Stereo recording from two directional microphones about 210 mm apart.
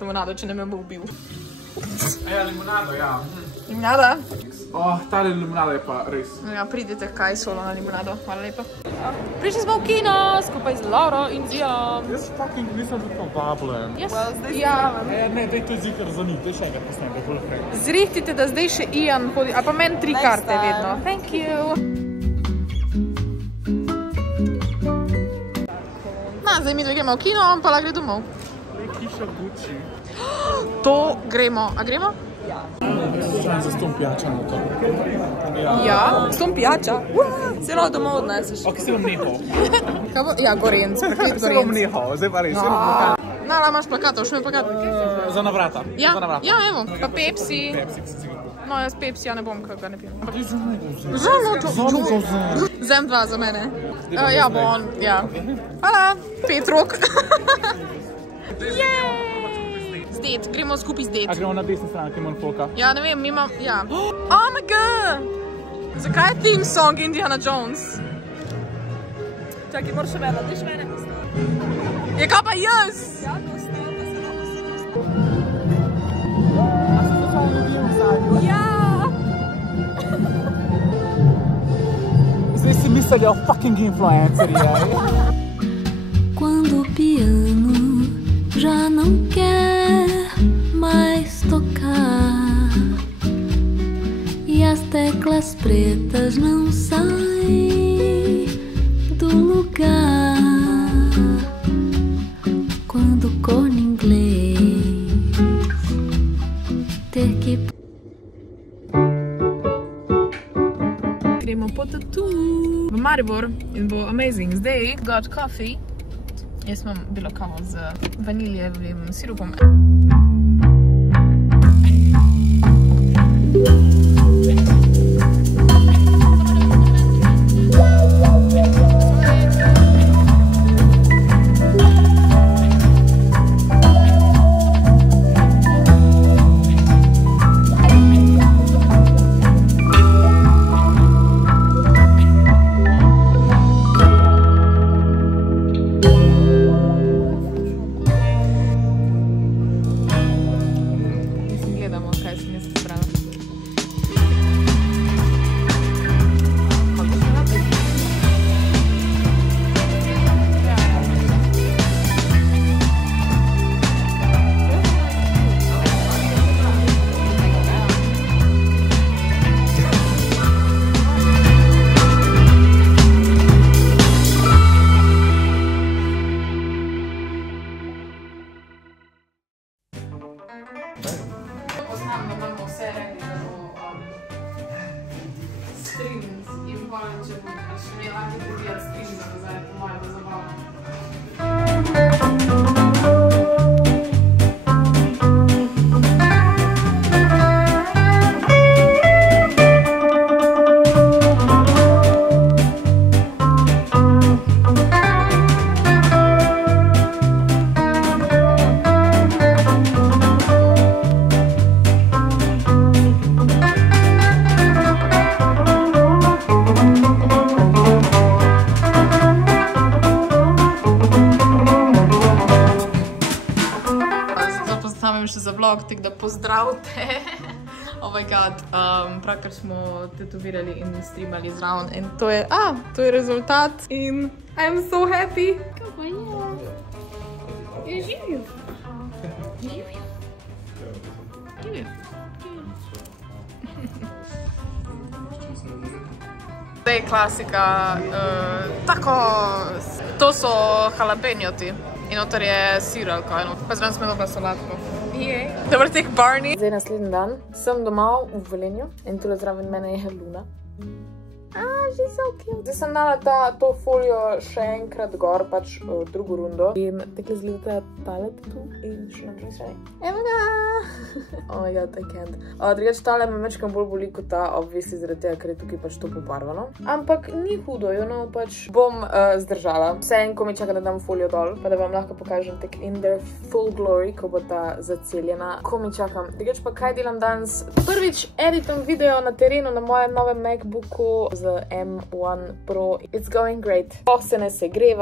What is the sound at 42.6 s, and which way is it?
Speech, 15° right (ahead or behind).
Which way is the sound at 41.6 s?
10° left (ahead or behind).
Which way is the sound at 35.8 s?
5° left (ahead or behind).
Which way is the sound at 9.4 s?
Centre (ahead or behind).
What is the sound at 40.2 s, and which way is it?
Speech, 20° right (ahead or behind).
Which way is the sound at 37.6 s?
Centre (ahead or behind).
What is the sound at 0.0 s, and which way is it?
A woman's voice, 10° right (ahead or behind).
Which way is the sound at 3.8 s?
5° right (ahead or behind).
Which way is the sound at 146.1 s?
5° left (ahead or behind).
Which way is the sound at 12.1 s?
20° left (ahead or behind).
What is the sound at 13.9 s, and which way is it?
A woman's voice, centre (ahead or behind).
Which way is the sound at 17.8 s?
5° left (ahead or behind).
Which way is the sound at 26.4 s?
20° right (ahead or behind).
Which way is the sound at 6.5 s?
5° right (ahead or behind).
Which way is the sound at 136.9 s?
Centre (ahead or behind).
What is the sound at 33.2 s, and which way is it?
Speech, 40° left (ahead or behind).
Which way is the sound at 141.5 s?
Centre (ahead or behind).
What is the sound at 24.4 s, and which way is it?
Music, centre (ahead or behind).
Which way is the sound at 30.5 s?
10° right (ahead or behind).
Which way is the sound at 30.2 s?
Centre (ahead or behind).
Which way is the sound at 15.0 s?
45° left (ahead or behind).